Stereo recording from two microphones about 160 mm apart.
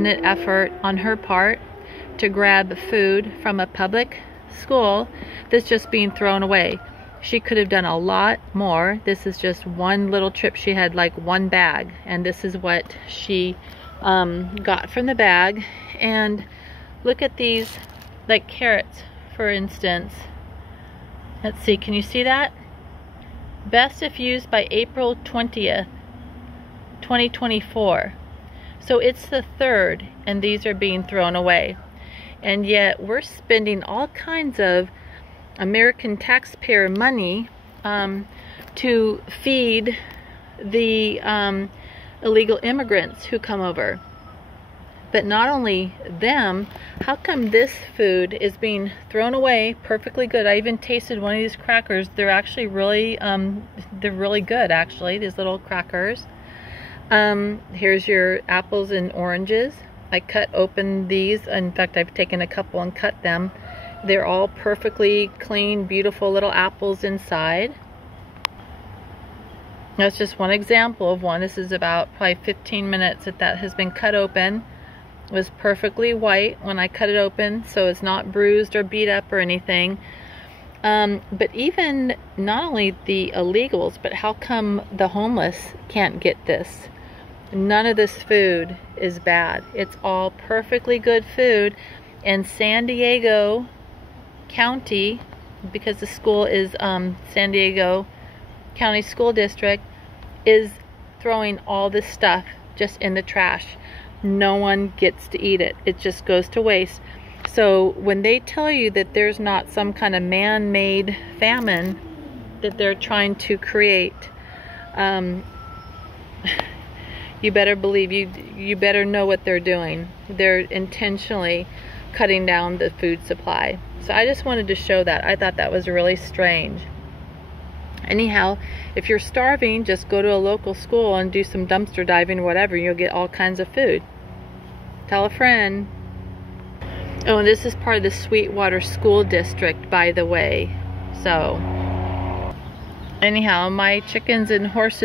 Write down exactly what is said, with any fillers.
An effort on her part to grab food from a public school that's just being thrown away. She could have done a lot more. This is just one little trip. She had like one bag, and this is what she um, got from the bag. And look at these, like carrots, for instance. Let's see, can you see that? Best if used by April twentieth, twenty twenty-four. So it's the third, and these are being thrown away. And yet we're spending all kinds of American taxpayer money um, to feed the um, illegal immigrants who come over. But not only them, how come this food is being thrown away perfectly good? I even tasted one of these crackers. They're actually really, um, they're really good actually, these little crackers. Um, here's your apples and oranges. I cut open these. In fact, I've taken a couple and cut them. They're all perfectly clean, beautiful little apples inside. That's just one example of one. This is about probably fifteen minutes that that has been cut open. It was perfectly white when I cut it open, so it's not bruised or beat up or anything. Um, but even not only the illegals, but how come the homeless can't get this? None of this food is bad. It's all perfectly good food. And San Diego County, because the school is um, San Diego County School District, is throwing all this stuff just in the trash. No one gets to eat it. It just goes to waste. So when they tell you that there's not some kind of man-made famine that they're trying to create, um, you better believe, you you better know what they're doing. They're intentionally cutting down the food supply. So I just wanted to show that. I thought that was really strange. Anyhow, if you're starving, just go to a local school and do some dumpster diving or whatever. You'll get all kinds of food. Tell a friend. Oh, and this is part of the Sweetwater School District, by the way. So, anyhow, my chickens and horses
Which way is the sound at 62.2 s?
15° right (ahead or behind).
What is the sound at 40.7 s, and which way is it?
Speech, 55° right (ahead or behind).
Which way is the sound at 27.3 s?
5° right (ahead or behind).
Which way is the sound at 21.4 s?
50° right (ahead or behind).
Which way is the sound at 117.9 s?
70° right (ahead or behind).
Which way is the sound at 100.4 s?
60° right (ahead or behind).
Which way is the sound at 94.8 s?
55° right (ahead or behind).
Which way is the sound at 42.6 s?
60° right (ahead or behind).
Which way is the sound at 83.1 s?
60° right (ahead or behind).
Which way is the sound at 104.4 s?
15° right (ahead or behind).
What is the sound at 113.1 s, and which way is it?
A woman's voice, 5° right (ahead or behind).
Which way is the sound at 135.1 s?
10° right (ahead or behind).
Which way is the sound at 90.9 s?
65° right (ahead or behind).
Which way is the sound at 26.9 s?
5° right (ahead or behind).